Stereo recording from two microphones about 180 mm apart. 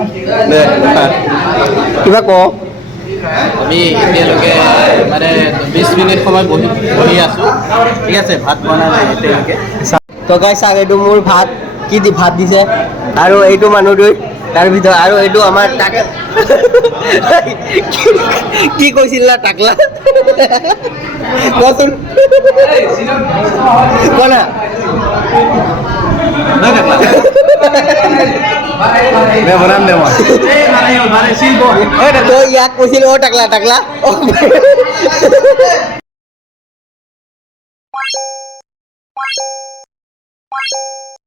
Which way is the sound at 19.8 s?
50° right (ahead or behind).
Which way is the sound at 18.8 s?
55° right (ahead or behind).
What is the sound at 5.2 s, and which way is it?
A man's voice, 20° right (ahead or behind).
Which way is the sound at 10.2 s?
30° left (ahead or behind).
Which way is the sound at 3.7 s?
25° right (ahead or behind).